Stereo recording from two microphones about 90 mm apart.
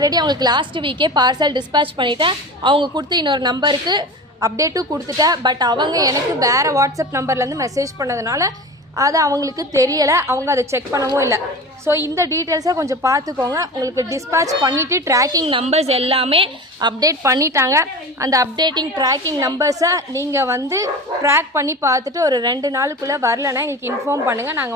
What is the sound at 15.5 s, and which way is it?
A woman's voice, 90° right.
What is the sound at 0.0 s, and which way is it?
A woman's voice, 50° right (ahead or behind).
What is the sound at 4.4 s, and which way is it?
A woman's voice, 40° right (ahead or behind).